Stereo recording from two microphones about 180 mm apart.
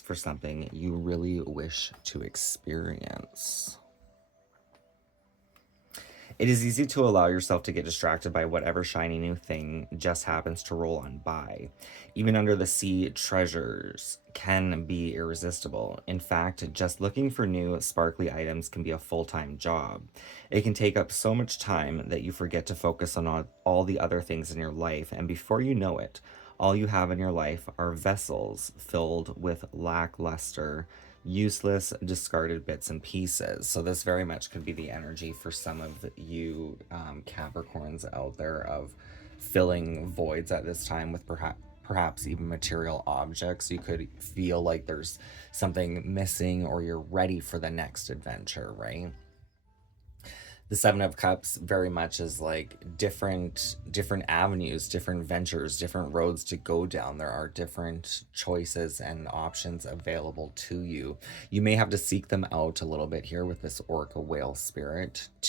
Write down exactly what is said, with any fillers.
for something you really wish to experience. It is easy to allow yourself to get distracted by whatever shiny new thing just happens to roll on by. Even under the sea, treasures can be irresistible. In fact, just looking for new, sparkly items can be a full-time job. It can take up so much time that you forget to focus on all the other things in your life, and before you know it, all you have in your life are vessels filled with lackluster, useless, discarded bits and pieces. So this very much could be the energy for some of you um, Capricorns out there of filling voids at this time with perhaps perhaps even material objects. You could feel like there's something missing, or you're ready for the next adventure, right? The Seven of Cups very much is like different different avenues, different ventures, different roads to go down. There are different choices and options available to you. You may have to seek them out a little bit here with this Orca whale spirit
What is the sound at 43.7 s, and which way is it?
Speech, 50° right (ahead or behind).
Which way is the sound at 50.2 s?
45° right (ahead or behind).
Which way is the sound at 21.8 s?
40° right (ahead or behind).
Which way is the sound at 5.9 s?
45° right (ahead or behind).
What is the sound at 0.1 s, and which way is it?
Speech, 40° right (ahead or behind).